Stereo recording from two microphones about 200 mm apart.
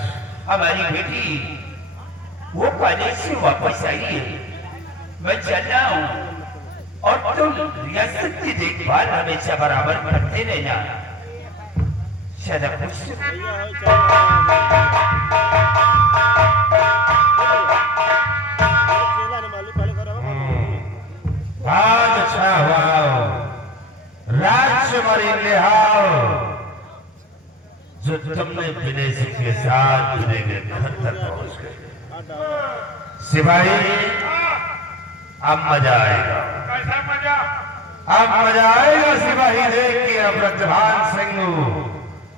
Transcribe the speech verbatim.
આ મારી બેટી वो परेशी वापस आई है। मैं चला हूँ और तुम रियासत की देखभाल हमेशा बराबर करते रहना। शायद खुश बादशाह वाओ राजकुमारी ले आओ जो तुमने बिना के साथ मेरे घर तक पहुंच गए। सिपाही अब मजा आएगा। कैसा मजा? अब मजा आएगा सिपाही देख के अब जवान सिंह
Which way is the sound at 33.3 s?
10° right (ahead or behind).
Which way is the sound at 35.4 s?
10° right (ahead or behind).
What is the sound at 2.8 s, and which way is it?
A man's voice, 10° right (ahead or behind).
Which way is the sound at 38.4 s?
10° right (ahead or behind).